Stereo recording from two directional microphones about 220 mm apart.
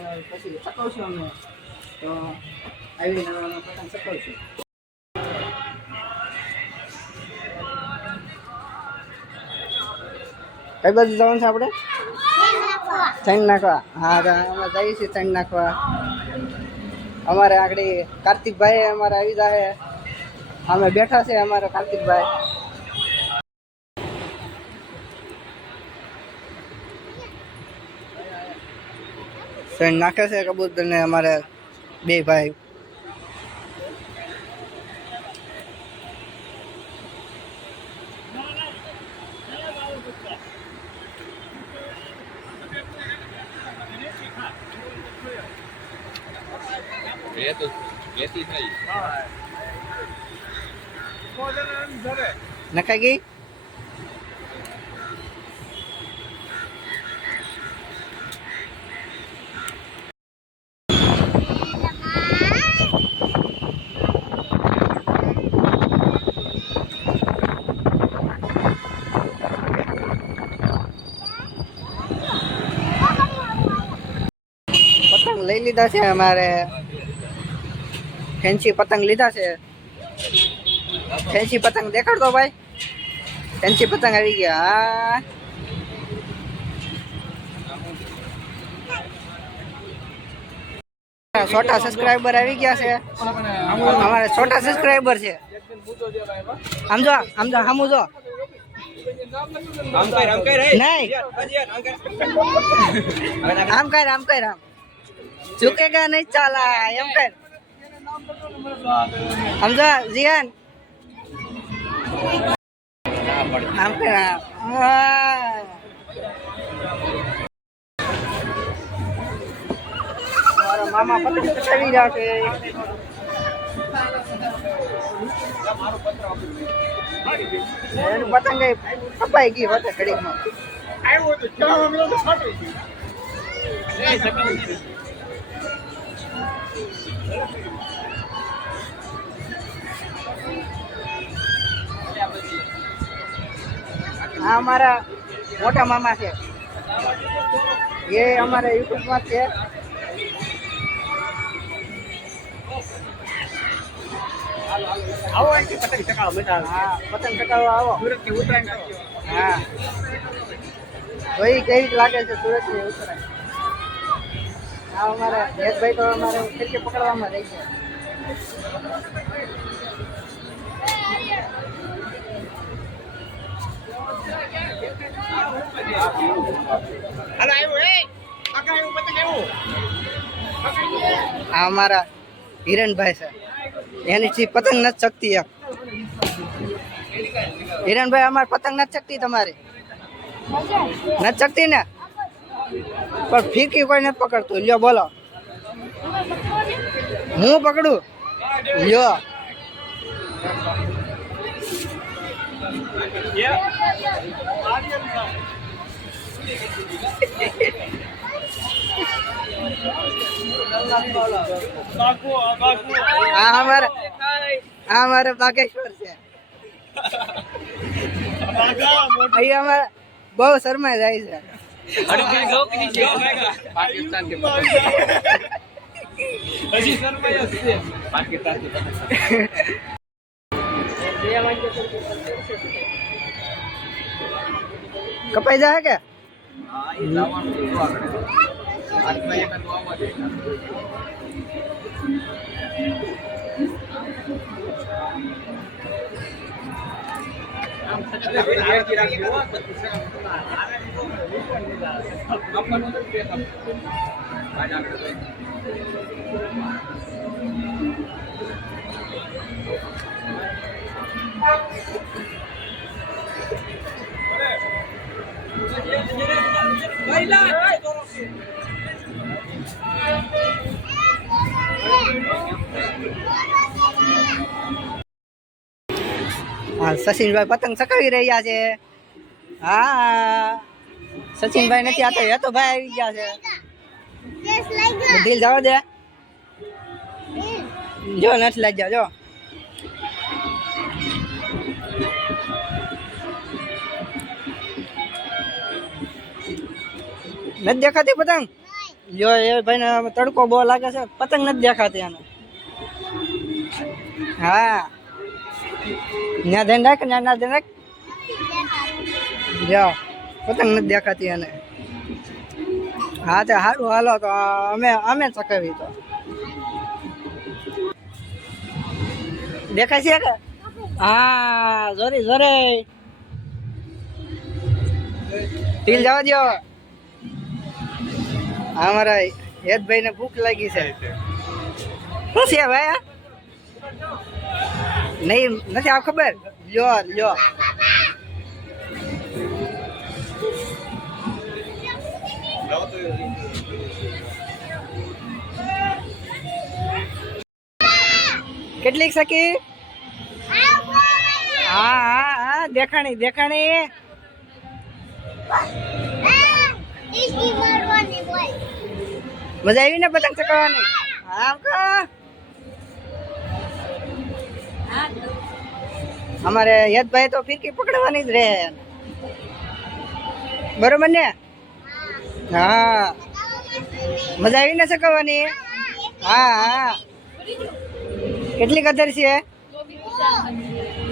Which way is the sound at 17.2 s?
15° left (ahead or behind).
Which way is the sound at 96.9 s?
5° left (ahead or behind).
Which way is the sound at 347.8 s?
Centre (ahead or behind).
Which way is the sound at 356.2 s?
40° left (ahead or behind).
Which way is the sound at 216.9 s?
30° left (ahead or behind).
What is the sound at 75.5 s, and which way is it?
Speech, 5° left (ahead or behind).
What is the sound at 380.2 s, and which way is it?
Speech, 30° left (ahead or behind).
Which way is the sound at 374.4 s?
5° left (ahead or behind).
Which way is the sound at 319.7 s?
15° left (ahead or behind).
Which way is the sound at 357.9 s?
5° left (ahead or behind).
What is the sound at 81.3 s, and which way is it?
Speech, 5° left (ahead or behind).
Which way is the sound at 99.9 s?
30° right (ahead or behind).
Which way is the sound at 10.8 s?
15° left (ahead or behind).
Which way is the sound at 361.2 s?
15° left (ahead or behind).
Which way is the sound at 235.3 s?
15° left (ahead or behind).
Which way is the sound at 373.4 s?
20° left (ahead or behind).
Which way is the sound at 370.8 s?
Centre (ahead or behind).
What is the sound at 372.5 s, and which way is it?
Speech, 5° left (ahead or behind).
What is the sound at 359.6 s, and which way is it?
Speech, 5° left (ahead or behind).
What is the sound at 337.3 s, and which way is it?
Fowl, 40° right (ahead or behind).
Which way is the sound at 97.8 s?
40° left (ahead or behind).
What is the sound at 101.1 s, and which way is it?
A man's voice, 35° right (ahead or behind).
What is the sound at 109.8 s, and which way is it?
Speech, 5° left (ahead or behind).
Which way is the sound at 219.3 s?
10° right (ahead or behind).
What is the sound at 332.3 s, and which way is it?
Speech, centre (ahead or behind).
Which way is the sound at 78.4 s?
10° left (ahead or behind).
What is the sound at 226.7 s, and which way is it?
A man's voice, 35° left (ahead or behind).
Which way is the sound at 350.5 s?
30° left (ahead or behind).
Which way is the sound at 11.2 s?
25° left (ahead or behind).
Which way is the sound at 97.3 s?
20° left (ahead or behind).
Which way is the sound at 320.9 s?
25° left (ahead or behind).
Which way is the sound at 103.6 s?
15° left (ahead or behind).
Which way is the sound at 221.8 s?
45° left (ahead or behind).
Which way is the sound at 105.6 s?
20° left (ahead or behind).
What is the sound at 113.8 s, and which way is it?
Speech, 20° left (ahead or behind).